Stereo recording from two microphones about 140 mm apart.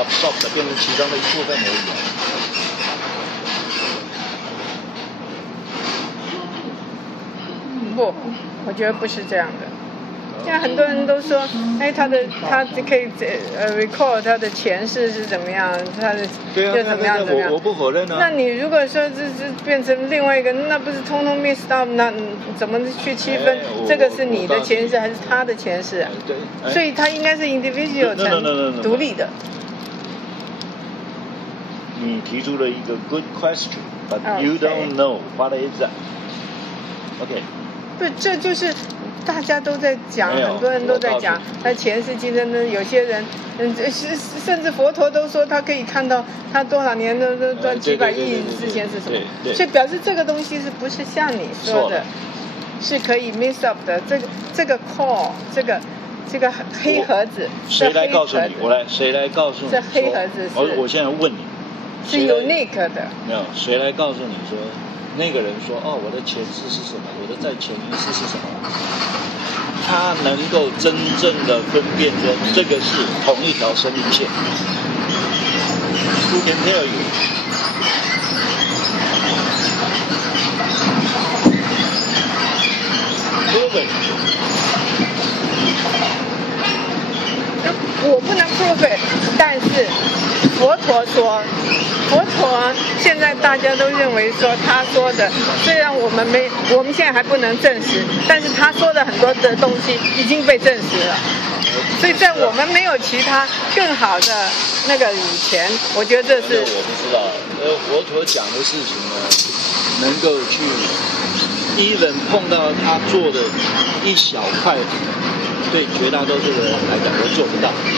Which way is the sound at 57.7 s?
40° right (ahead or behind).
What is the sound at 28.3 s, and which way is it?
Speech, 35° right (ahead or behind).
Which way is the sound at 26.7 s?
20° right (ahead or behind).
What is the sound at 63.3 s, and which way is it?
Speech, 40° right (ahead or behind).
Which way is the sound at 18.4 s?
10° right (ahead or behind).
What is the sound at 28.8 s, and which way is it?
Speech, 20° right (ahead or behind).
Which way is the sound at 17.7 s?
35° right (ahead or behind).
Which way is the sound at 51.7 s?
25° right (ahead or behind).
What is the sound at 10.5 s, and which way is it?
Speech, 15° right (ahead or behind).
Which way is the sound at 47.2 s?
25° right (ahead or behind).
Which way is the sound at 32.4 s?
35° right (ahead or behind).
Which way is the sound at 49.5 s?
25° right (ahead or behind).